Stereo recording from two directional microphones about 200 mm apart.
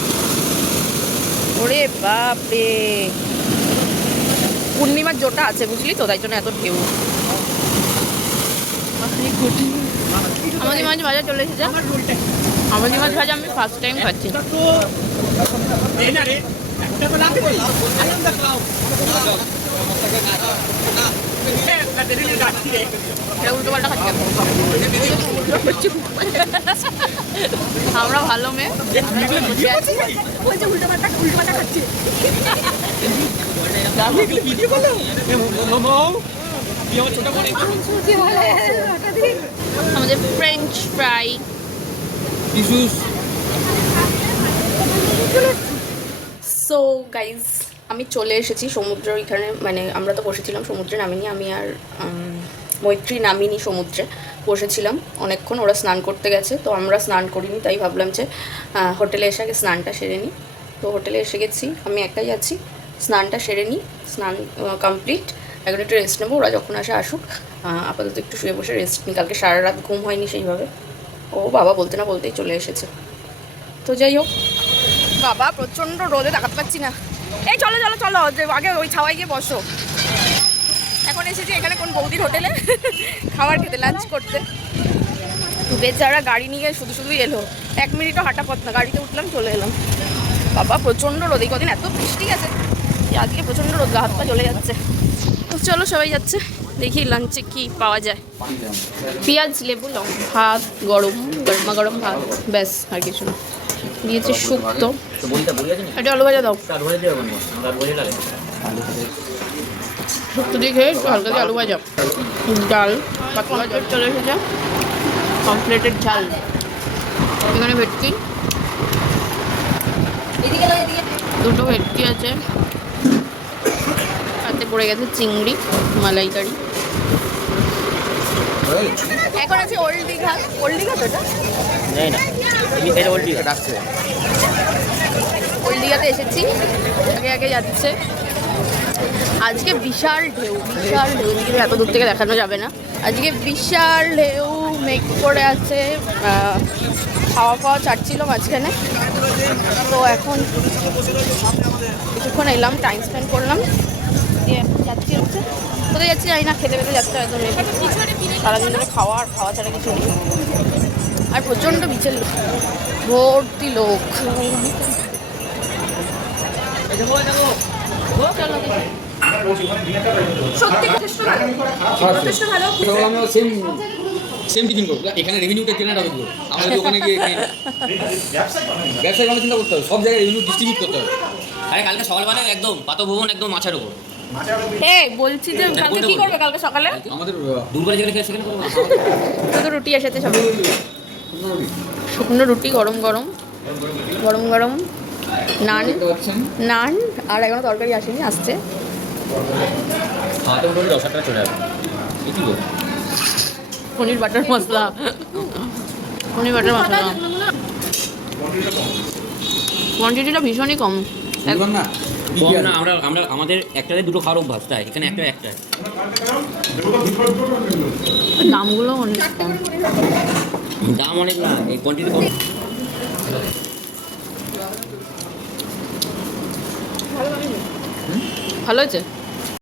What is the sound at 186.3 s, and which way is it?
A woman's voice, 30° left (ahead or behind).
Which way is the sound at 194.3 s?
15° left (ahead or behind).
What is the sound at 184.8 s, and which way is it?
Speech, 40° left (ahead or behind).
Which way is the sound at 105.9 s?
Centre (ahead or behind).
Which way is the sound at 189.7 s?
Centre (ahead or behind).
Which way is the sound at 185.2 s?
55° left (ahead or behind).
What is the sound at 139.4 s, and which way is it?
Speech, centre (ahead or behind).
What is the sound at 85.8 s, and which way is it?
Speech, 5° left (ahead or behind).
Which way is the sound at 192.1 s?
Centre (ahead or behind).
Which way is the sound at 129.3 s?
Centre (ahead or behind).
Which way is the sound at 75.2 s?
Centre (ahead or behind).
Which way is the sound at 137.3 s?
Centre (ahead or behind).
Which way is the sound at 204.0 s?
5° right (ahead or behind).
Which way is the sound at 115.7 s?
5° left (ahead or behind).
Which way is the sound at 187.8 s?
45° left (ahead or behind).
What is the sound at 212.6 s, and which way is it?
Speech, 60° right (ahead or behind).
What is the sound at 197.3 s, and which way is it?
A woman's voice, 15° left (ahead or behind).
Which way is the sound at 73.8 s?
Centre (ahead or behind).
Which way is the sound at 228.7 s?
5° left (ahead or behind).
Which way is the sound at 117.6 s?
5° right (ahead or behind).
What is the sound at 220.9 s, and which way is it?
Speech, 40° right (ahead or behind).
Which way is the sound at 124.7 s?
Centre (ahead or behind).